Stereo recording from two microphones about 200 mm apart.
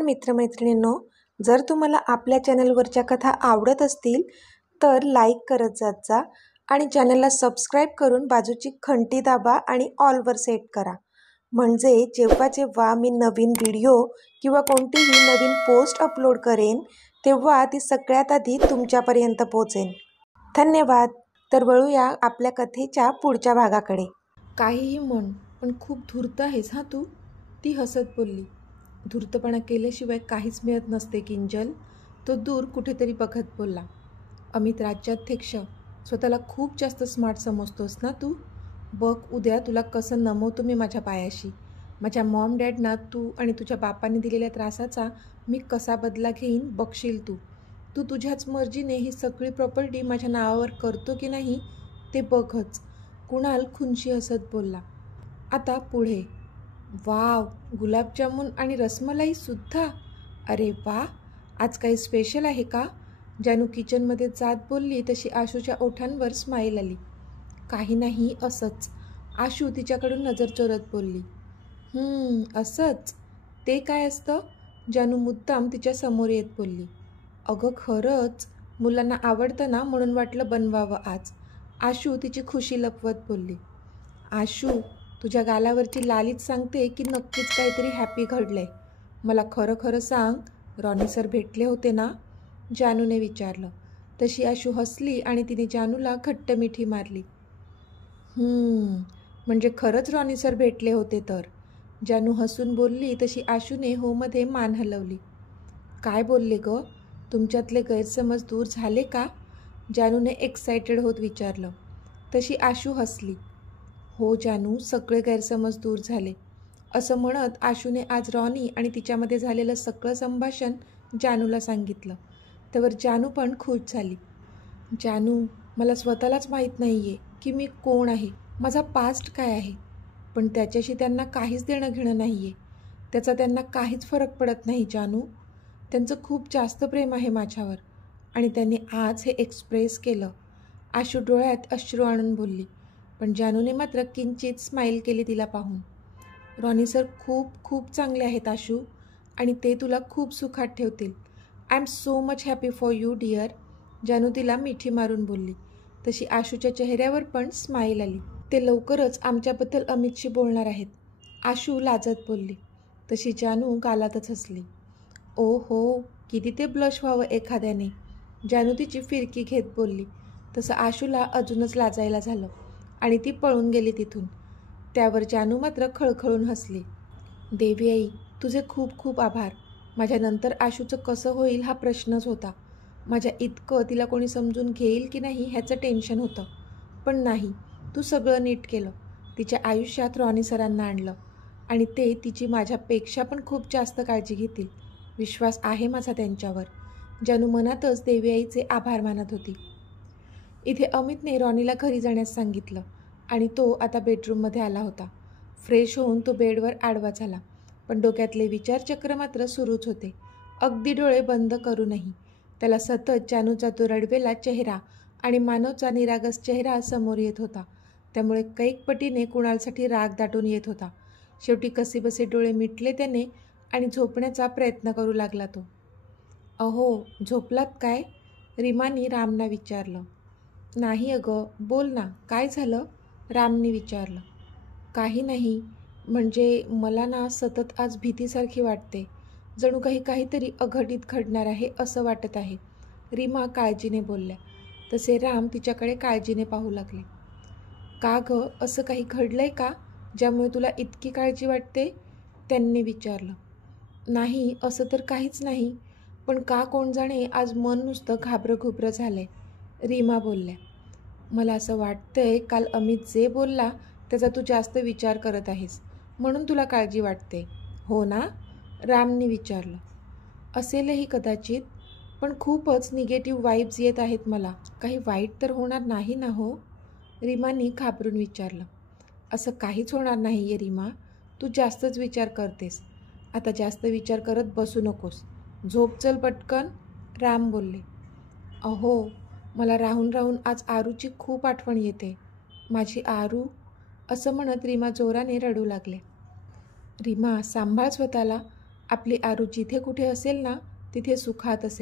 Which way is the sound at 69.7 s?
40° left (ahead or behind).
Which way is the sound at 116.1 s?
40° left (ahead or behind).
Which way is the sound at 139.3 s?
40° left (ahead or behind).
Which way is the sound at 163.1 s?
40° left (ahead or behind).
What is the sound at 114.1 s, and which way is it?
A woman's voice, 40° left (ahead or behind).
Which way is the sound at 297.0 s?
40° left (ahead or behind).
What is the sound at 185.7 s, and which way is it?
A woman's voice, 40° left (ahead or behind).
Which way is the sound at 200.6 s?
40° left (ahead or behind).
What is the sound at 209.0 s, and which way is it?
A woman's voice, 40° left (ahead or behind).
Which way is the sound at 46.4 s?
40° left (ahead or behind).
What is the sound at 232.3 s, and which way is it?
A woman's voice, 40° left (ahead or behind).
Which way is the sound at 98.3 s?
35° left (ahead or behind).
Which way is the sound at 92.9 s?
40° left (ahead or behind).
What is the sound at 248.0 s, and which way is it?
A woman's voice, 45° left (ahead or behind).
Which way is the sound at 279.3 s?
40° left (ahead or behind).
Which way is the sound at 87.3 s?
Centre (ahead or behind).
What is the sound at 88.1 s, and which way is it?
A woman's voice, 40° left (ahead or behind).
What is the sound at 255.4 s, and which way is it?
A woman's voice, 40° left (ahead or behind).